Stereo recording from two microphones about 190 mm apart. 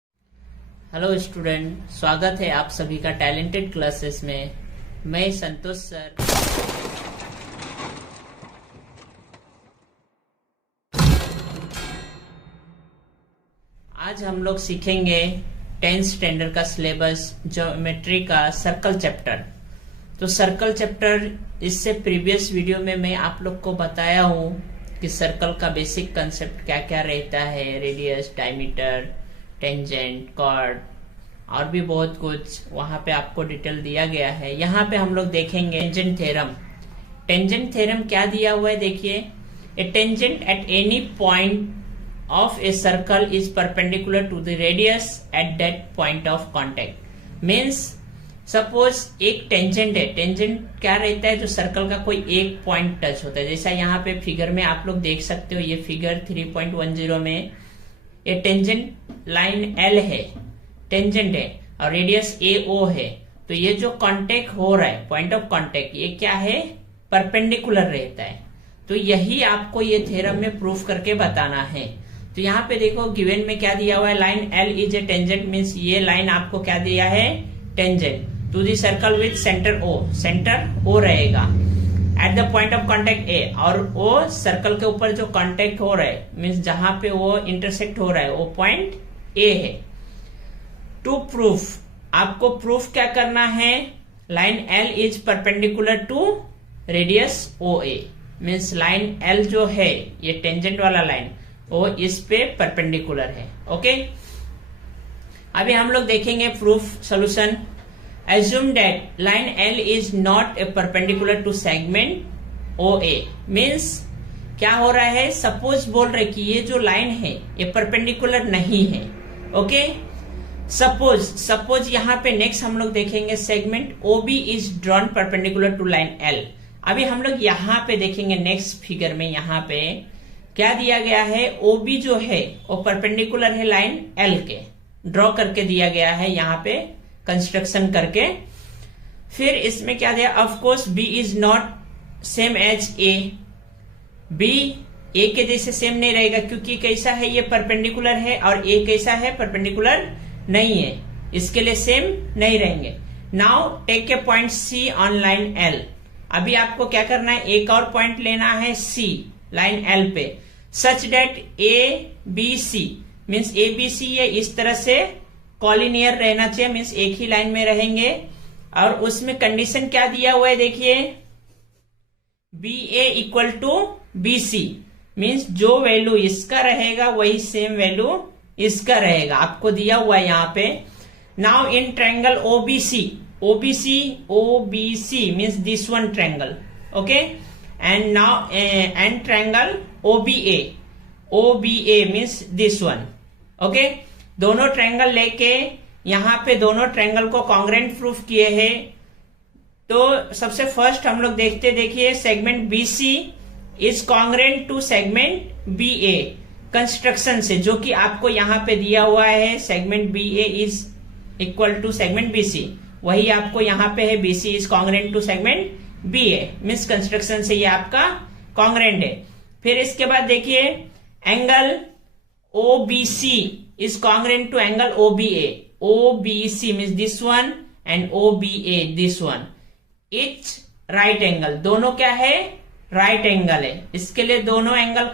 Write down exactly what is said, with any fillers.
Hello student, स्वागत है आप सभी का टैलेंटेड क्लासेस में। मैं संतोष सर। आज हम लोग सीखेंगे टेंथ स्टैंडर्ड का सिलेबस ज्योमेट्री का सर्कल चैप्टर। तो सर्कल चैप्टर इससे प्रीवियस वीडियो में मैं आप लोग को बताया हूँ कि सर्कल का बेसिक कंसेप्ट क्या क्या रहता है, रेडियस, डायमीटर, टेंजेंट, कॉर्ड और भी बहुत कुछ वहां पे आपको डिटेल दिया गया है। यहाँ पे हम लोग देखेंगे टेंजेंट थ्योरम। टेंजेंट थ्योरम क्या दिया हुआ है देखिए, ए tangent at any point of a circle is perpendicular to the radius at that point of contact. Means suppose एक टेंजेंट है। टेंजेंट क्या रहता है, जो सर्कल का कोई एक पॉइंट टच होता है। जैसा यहाँ पे फिगर में आप लोग देख सकते हो, ये figure three point one zero में ये टेंजेंट लाइन एल है, टेंजेंट है और रेडियस ए ओ है। तो ये जो कांटेक्ट हो रहा है, पॉइंट ऑफ कांटेक्ट, ये क्या है, परपेंडिकुलर रहता है। तो यही आपको ये थ्योरम में प्रूफ करके बताना है। तो यहाँ पे देखो गिवन में क्या दिया हुआ है, line L is a tangent. Means ये लाइन आपको क्या दिया है, tangent to the circle with centre O. Centre O रहेगा at the point of contact ए, और वो सर्कल के ऊपर जो कॉन्टेक्ट हो रहा है, मीन्स जहां पे वो इंटरसेक्ट हो रहा है, वो पॉइंट ए है। टू प्रूफ, आपको प्रूफ क्या करना है, line L is perpendicular to radius O A. Means line L जो है, ये टेंजेंट वाला लाइन, वो इस पे परपेंडिकुलर है। ओके, अभी हम लोग देखेंगे proof solution. Assume that line L is not a perpendicular to segment O A. Means क्या हो रहा है, सपोज बोल रहे कि ये जो लाइन है ये परपेंडिकुलर नहीं है। ओके, सपोज सपोज यहाँ पे नेक्स्ट हम लोग देखेंगे segment O B is drawn perpendicular to line L। अभी हम लोग यहाँ पे देखेंगे नेक्स्ट फिगर में, यहाँ पे क्या दिया गया है, O B जो है वो परपेंडिकुलर है लाइन L के, ड्रॉ करके दिया गया है यहाँ पे कंस्ट्रक्शन करके। फिर इसमें क्या दिया, of course B is not same as a. B ए के जैसे सेम नहीं रहेगा, क्योंकि कैसा है, ये परपेंडिकुलर है और ए कैसा है, परपेंडिकुलर नहीं है, इसके लिए सेम नहीं रहेंगे। Now take a point C on line L. अभी आपको क्या करना है, एक और पॉइंट लेना है सी लाइन एल पे, सच date A B C, means A B C ये इस तरह से कॉलिनियर रहना चाहिए, मीन्स एक ही लाइन में रहेंगे। और उसमें कंडीशन क्या दिया हुआ है देखिए, B A equal to B C. Means जो वैल्यू इसका रहेगा वही सेम वैल्यू इसका रहेगा, आपको दिया हुआ है यहाँ पे। Now in triangle O B C, O B C O B C means this one triangle. Okay, and now and triangle O B A, O B A means this one. Okay, दोनों triangle लेके यहाँ पे दोनों triangle को congruent proof किए हैं। तो सबसे फर्स्ट हम लोग देखते, देखिए segment B C is congruent to segment B A construction से, जो कि आपको यहाँ पे दिया हुआ है, segment B A is equal to segment B C. वही आपको यहाँ पे है, B C is congruent to segment B A, means construction से ये आपका कॉन्ग्रेंट है। फिर इसके बाद देखिए angle O B C is congruent to angle O B A. O B C means this one and O B A this one. Each right angle, दोनों क्या है, right angle है, इसके लिए दोनों एंगल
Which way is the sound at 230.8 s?
50° right (ahead or behind).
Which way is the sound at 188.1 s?
45° right (ahead or behind).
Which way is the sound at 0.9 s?
55° right (ahead or behind).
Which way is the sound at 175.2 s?
45° right (ahead or behind).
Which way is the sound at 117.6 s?
50° right (ahead or behind).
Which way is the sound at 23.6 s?
50° right (ahead or behind).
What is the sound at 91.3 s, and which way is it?
Speech, 55° right (ahead or behind).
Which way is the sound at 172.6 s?
45° right (ahead or behind).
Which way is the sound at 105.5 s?
50° right (ahead or behind).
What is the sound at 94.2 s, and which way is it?
Speech, 50° right (ahead or behind).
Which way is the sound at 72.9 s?
50° right (ahead or behind).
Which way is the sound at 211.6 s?
45° right (ahead or behind).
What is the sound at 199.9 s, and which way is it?
Speech, 50° right (ahead or behind).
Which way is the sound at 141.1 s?
50° right (ahead or behind).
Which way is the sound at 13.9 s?
50° right (ahead or behind).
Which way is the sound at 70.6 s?
50° right (ahead or behind).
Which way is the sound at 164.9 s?
45° right (ahead or behind).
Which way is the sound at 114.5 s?
50° right (ahead or behind).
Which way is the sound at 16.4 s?
55° right (ahead or behind).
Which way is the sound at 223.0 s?
40° right (ahead or behind).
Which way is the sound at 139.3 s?
50° right (ahead or behind).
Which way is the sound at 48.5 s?
50° right (ahead or behind).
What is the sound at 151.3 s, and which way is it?
Speech, 50° right (ahead or behind).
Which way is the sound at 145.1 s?
50° right (ahead or behind).